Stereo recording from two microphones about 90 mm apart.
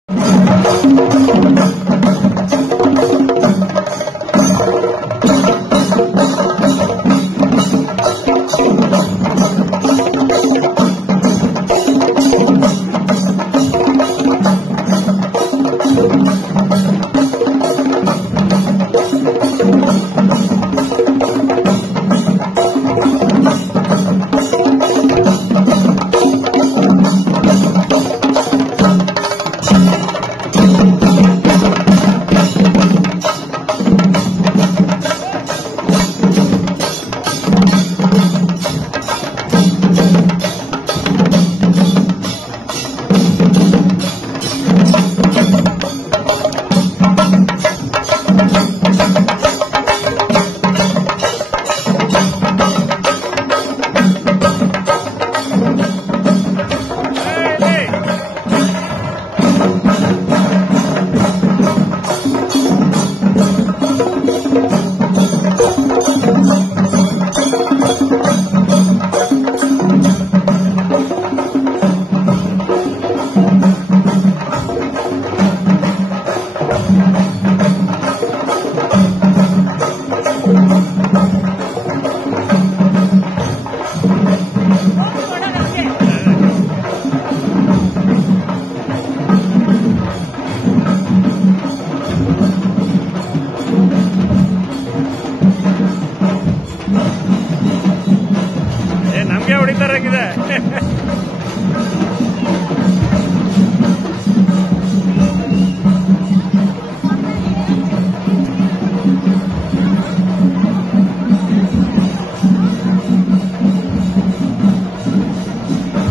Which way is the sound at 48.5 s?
Centre (ahead or behind).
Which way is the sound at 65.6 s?
60° right (ahead or behind).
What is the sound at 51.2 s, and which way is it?
Music, 5° left (ahead or behind).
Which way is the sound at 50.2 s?
35° right (ahead or behind).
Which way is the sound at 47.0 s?
15° right (ahead or behind).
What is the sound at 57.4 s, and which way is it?
Music, 5° left (ahead or behind).